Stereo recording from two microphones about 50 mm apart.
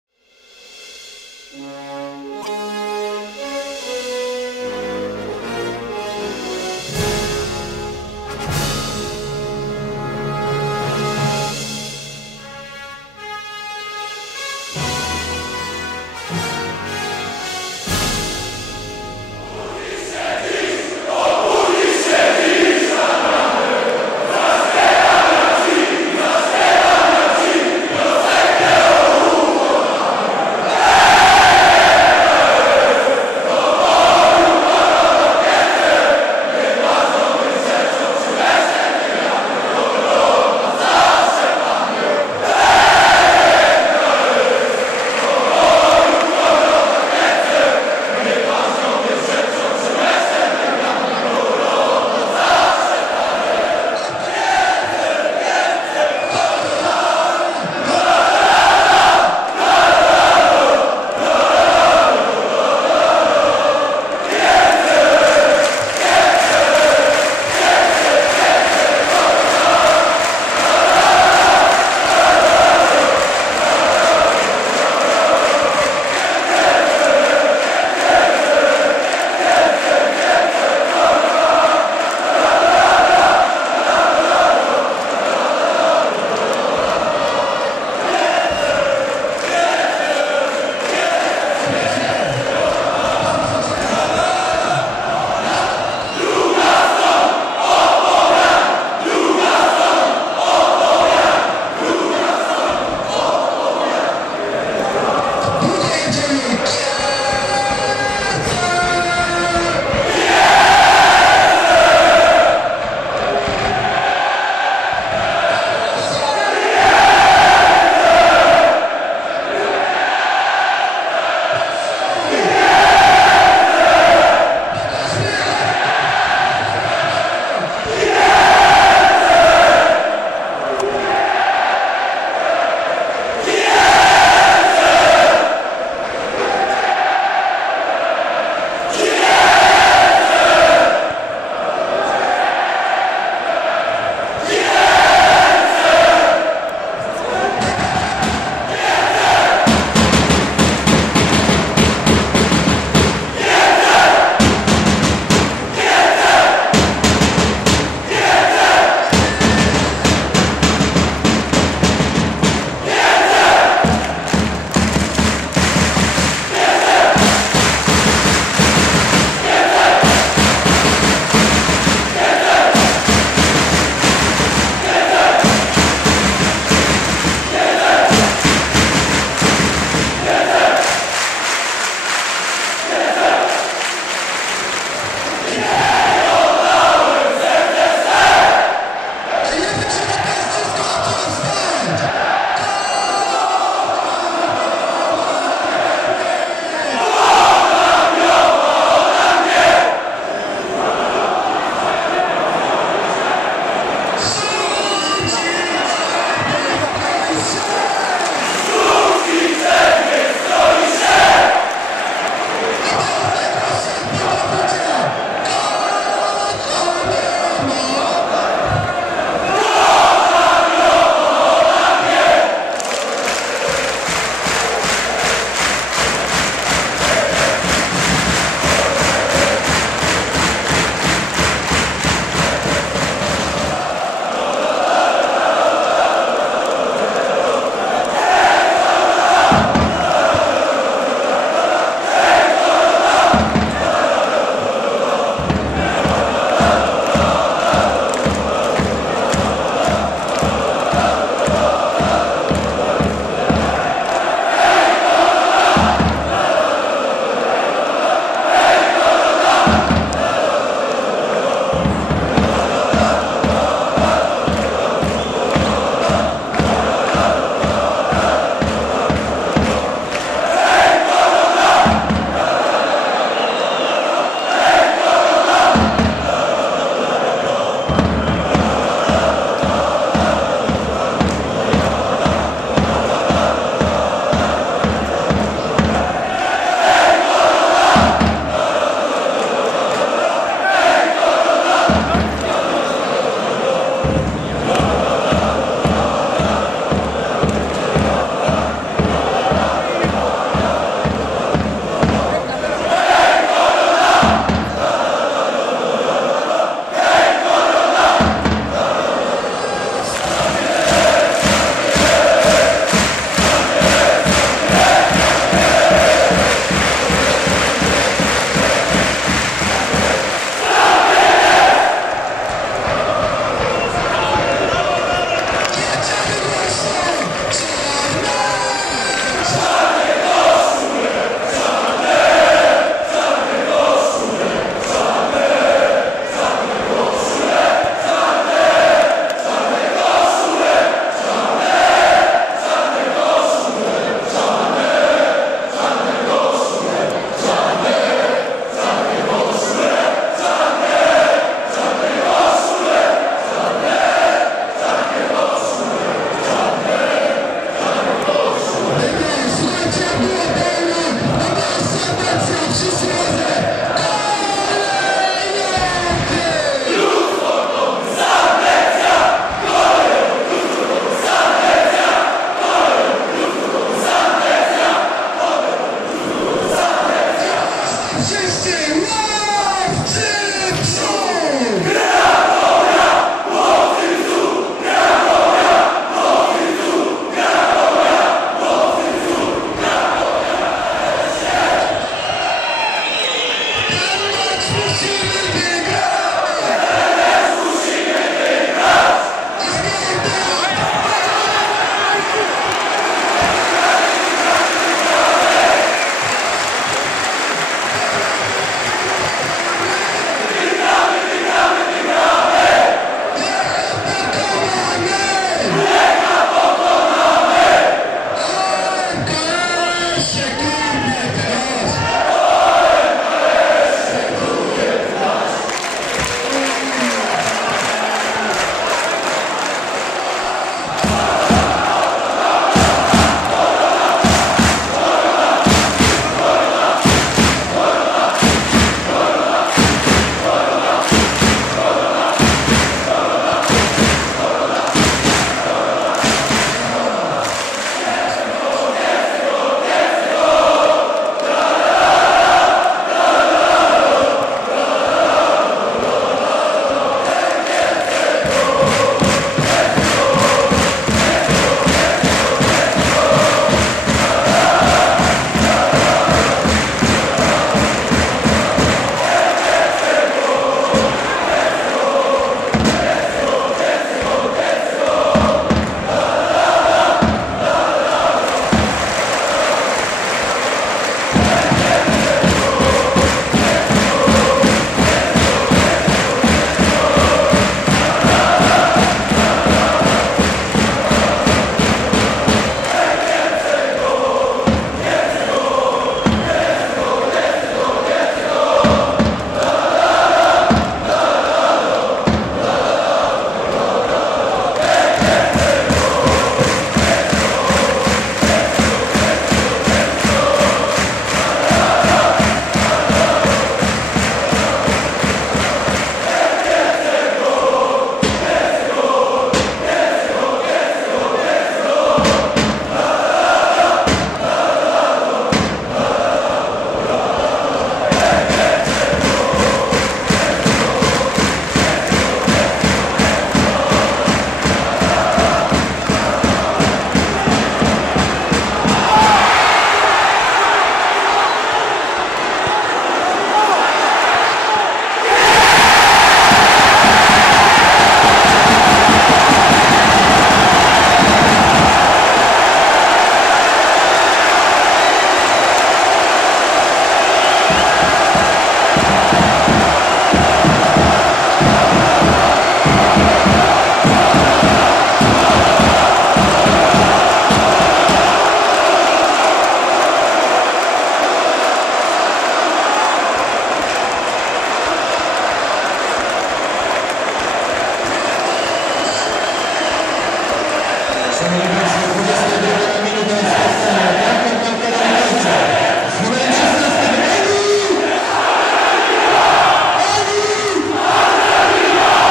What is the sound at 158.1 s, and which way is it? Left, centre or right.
Crowd, centre.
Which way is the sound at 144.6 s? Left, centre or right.
Centre.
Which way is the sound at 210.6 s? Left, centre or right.
Centre.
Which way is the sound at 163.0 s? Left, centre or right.
Centre.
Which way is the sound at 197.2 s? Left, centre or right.
Centre.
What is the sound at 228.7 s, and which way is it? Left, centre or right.
Music, centre.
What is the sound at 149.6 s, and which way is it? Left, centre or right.
Music, centre.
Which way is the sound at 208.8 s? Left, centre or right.
Centre.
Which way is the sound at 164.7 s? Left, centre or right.
Centre.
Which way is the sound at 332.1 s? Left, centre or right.
Centre.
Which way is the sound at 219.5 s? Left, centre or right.
Centre.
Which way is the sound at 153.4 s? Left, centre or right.
Centre.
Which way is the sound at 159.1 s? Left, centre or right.
Centre.